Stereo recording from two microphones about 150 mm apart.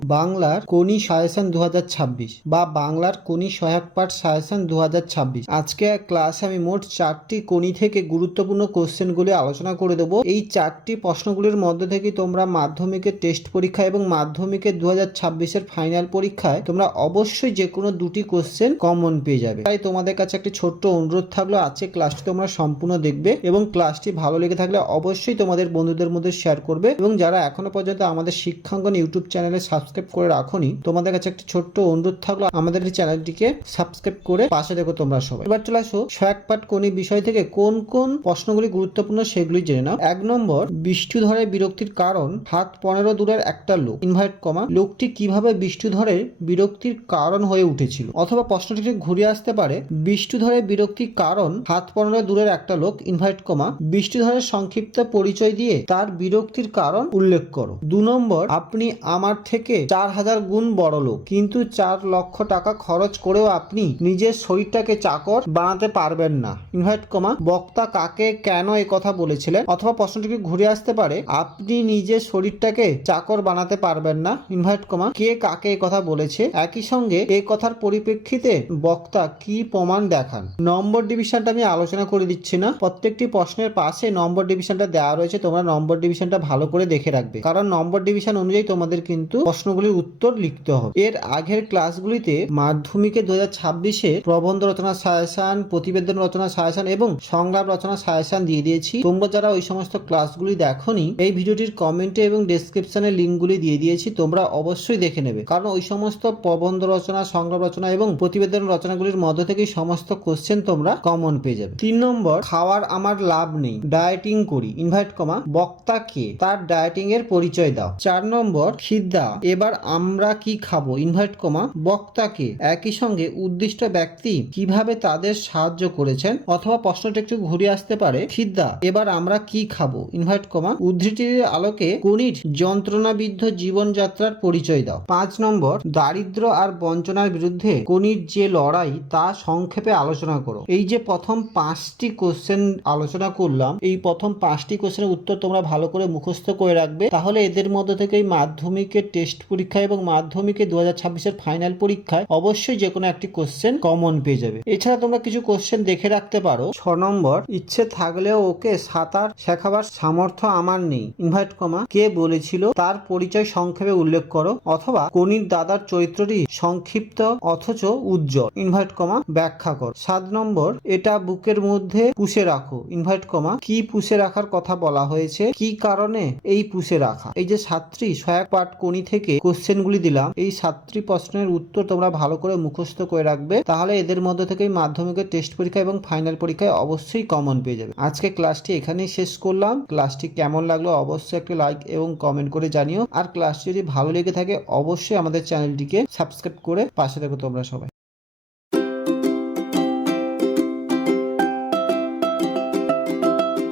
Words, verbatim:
বাংলার কোনি সাজেশন দু হাজার ছাব্বিশ বা বাংলার কোনি সহায়ক পাঠ সাজেশন দু হাজার ছাব্বিশ। আজকে ক্লাসে আমি মোট চারটি কোনি থেকে গুরুত্বপূর্ণ কোশ্চেনগুলি আলোচনা করে দেবো। এই চারটি প্রশ্নগুলির মধ্যে থেকে তোমরা মাধ্যমিকের টেস্ট পরীক্ষা এবং মাধ্যমিকের দু হাজার ছাব্বিশের ফাইনাল পরীক্ষায় তোমরা অবশ্যই যে কোনো দুটি কোশ্চেন কমন পেয়ে যাবে। তাই তোমাদের কাছে একটি ছোট্ট অনুরোধ থাকলো, আজকে ক্লাসটি তোমরা সম্পূর্ণ দেখবে এবং ক্লাসটি ভালো লেগে থাকলে অবশ্যই তোমাদের বন্ধুদের মধ্যে শেয়ার করবে এবং যারা এখনো পর্যন্ত আমাদের শিক্ষাঙ্গন ইউটিউব চ্যানেলে সাবস্ক্রাইব করে রাখোনি, তোমাদের কাছে একটি ছোট্ট অনুরোধ থাকলো, আমাদের এই চ্যানেলটিকে সাবস্ক্রাইব করে পাশে দেখো তোমরা সবাই। এবার চলে আসো সহায়ক পাঠ কোনি বিষয় থেকে কোন কোন প্রশ্নগুলি গুরুত্বপূর্ণ সেগুলি জেনে নাও। এক নম্বর, বিষ্ণুধরের বিরক্তির কারণ হাত পনেরো দূরের একটা লোক ইনভার্ট কমা লোকটি কিভাবে বিষ্ণুধরের বিরক্তির কারণ হয়ে উঠেছিল। অথবা প্রশ্নটি ঘুরে আসতে পারে, বিষ্ণুধরের বিরক্তির কারণ হাত পনেরো দূরের একটা লোক ইনভার্ট কমা বিষ্ণুধরের সংক্ষিপ্ত পরিচয় দিয়ে তার বিরক্তির কারণ উল্লেখ করো। দু নম্বর, আপনি আমার থেকে চার হাজার গুণ বড় লোক কিন্তু চার লক্ষ টাকা খরচ করেও আপনি নিজের শরীরটাকে চাকর বানাতে পারবেন না ইনভার্ট কমা বক্তা কাকে কেন এই কথা বলেছিলেন। অথবা প্রশ্নটিকে ঘুরে আসতে পারে, আপনি নিজের শরীরটাকে চাকর বানাতে পারবেন না ইনভার্ট কমা কে কাকে এই কথা বলেছে। একই সঙ্গে এই কথার পরিপ্রেক্ষিতে বক্তা কি প্রমাণ দেখান। নম্বর ডিভিশনটা আমি আলোচনা করে দিচ্ছি না, প্রত্যেকটি প্রশ্নের পাশে নম্বর ডিভিশনটা দেওয়া রয়েছে, তোমরা নম্বর ডিভিশনটা ভালো করে দেখে রাখবে, কারণ নম্বর ডিভিশন অনুযায়ী তোমাদের কিন্তু প্রশ্নগুলির উত্তর লিখতে হবে। এর আগের ক্লাসগুলিতে মাধ্যমিকে দু হাজার ছাব্বিশে প্রবন্ধ রচনা সাজেশন, প্রতিবেদন রচনা সাজেশন এবং সংলাপ রচনা সাজেশন দিয়ে দিয়েছি। তোমরা যারা ওই সমস্ত ক্লাসগুলি দেখোনি, এই ভিডিওটির কমেন্টে এবং ডেসক্রিপশনে লিঙ্কগুলি দিয়ে দিয়েছি, তোমরা অবশ্যই দেখে নেবে, কারণ ওই সমস্ত প্রবন্ধ রচনা, সংলাপ রচনা এবং প্রতিবেদন রচনাগুলির মধ্যে থেকে সমস্ত কোশ্চেন তোমরা কমন পেয়ে যাবে। তিন নম্বর, খাওয়ার আমার লাভ নেই ডায়েটিং করি ইনভার্ট কমা বক্তা কে তার ডায়েটিং এর পরিচয় দাও। চার নম্বর, খিদ্দা এবার আমরা কি খাবো ইনভার্ট কমা বক্তাকে একই সঙ্গে উদ্দিষ্ট ব্যক্তি কিভাবে তাদের সাহায্য করেছেন। অথবা প্রশ্নটা একটু ঘুরে আসতে পারে, খিদ্দা এবার আমরা কি খাবো ইনভার্ট কমা উদ্ধৃতির আলোকে কোনির যন্ত্রণাবিদ্ধ জীবনযাত্রার পরিচয় দাও। পাঁচ নম্বর, দারিদ্র আর বঞ্চনার বিরুদ্ধে কোনির যে লড়াই তা সংক্ষেপে আলোচনা করো। এই যে প্রথম পাঁচটি কোশ্চেন আলোচনা করলাম, এই প্রথম পাঁচটি কোশ্চেনের উত্তর তোমরা ভালো করে মুখস্থ করে রাখবে, তাহলে এদের মধ্যে থেকে মাধ্যমিকের টেস্ট পরীক্ষা এবং মাধ্যমিকের দু হাজার ছাব্বিশের ফাইনাল পরীক্ষায় অবশ্যই যে কোনো একটি কোশ্চেন কমন পেয়ে যাবে। এছাড়া তোমরা কিছু কোশ্চেন দেখে রাখতে পারো। ছ নম্বর, ইচ্ছে থাকলেও ওকে সাঁতার শেখাবার সামর্থ্য আমার নেই ইনভার্ট কমা কে বলেছিল তার পরিচয় সংক্ষেপে উল্লেখ করো। অথবা কোনির দাদার চরিত্রটি সংক্ষিপ্ত অথচ উজ্জ্বল ইনভার্ট কমা ব্যাখ্যা কর। সাত নম্বর, এটা বুকের মধ্যে পুষে রাখো ইনভার্ট কমা কি পুষে রাখার কথা বলা হয়েছে, কি কারণে এই পুষে রাখা। এই যে সাতটি সহায়ক পাঠ কোনি থেকে কোশ্চেন গুলি দিলাম, এই সাতটি প্রশ্নের উত্তর তোমরা ভালো করে মুখস্থ করে রাখবে, তাহলে এদের মধ্যে থেকে মাধ্যমিকের টেস্ট পরীক্ষা এবং ফাইনাল পরীক্ষায় অবশ্যই কমন পেয়ে যাবে। আজকে ক্লাসটি এখানেই শেষ করলাম। ক্লাসটি কেমন লাগলো অবশ্যই একটি লাইক এবং কমেন্ট করে জানিও, আর ক্লাসটি যদি ভালো লেগে থাকে অবশ্যই আমাদের চ্যানেলটিকে সাবস্ক্রাইব করে পাশে থাকো তোমরা সবাই।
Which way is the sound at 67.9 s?
25° right (ahead or behind).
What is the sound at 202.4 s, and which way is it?
Music, 45° right (ahead or behind).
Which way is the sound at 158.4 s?
20° right (ahead or behind).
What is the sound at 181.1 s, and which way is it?
Speech, 25° right (ahead or behind).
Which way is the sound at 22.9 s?
25° right (ahead or behind).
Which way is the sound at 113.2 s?
25° right (ahead or behind).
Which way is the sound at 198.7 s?
15° right (ahead or behind).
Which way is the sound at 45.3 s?
30° right (ahead or behind).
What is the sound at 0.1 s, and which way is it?
Speech, 30° right (ahead or behind).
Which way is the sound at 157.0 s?
15° right (ahead or behind).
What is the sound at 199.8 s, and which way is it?
Music, 45° right (ahead or behind).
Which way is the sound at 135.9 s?
35° right (ahead or behind).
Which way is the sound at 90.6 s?
30° right (ahead or behind).